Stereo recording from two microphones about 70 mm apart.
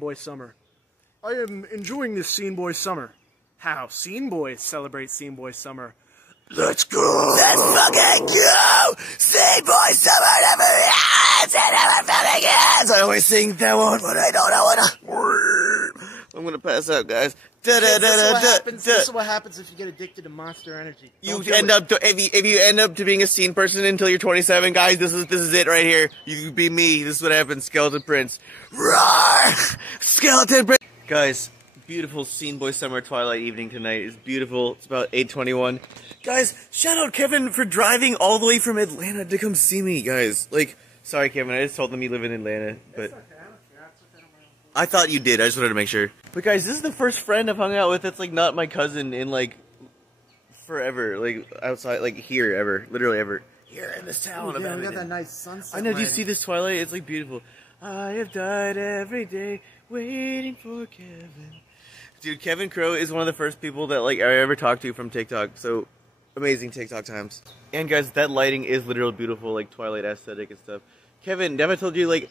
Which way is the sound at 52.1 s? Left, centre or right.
Left.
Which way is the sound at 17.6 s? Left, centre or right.
Left.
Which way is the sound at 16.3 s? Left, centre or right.
Right.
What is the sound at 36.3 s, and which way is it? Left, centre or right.
Speech, centre.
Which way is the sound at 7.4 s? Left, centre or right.
Left.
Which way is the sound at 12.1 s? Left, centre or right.
Centre.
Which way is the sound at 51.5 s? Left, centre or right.
Centre.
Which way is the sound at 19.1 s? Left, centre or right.
Left.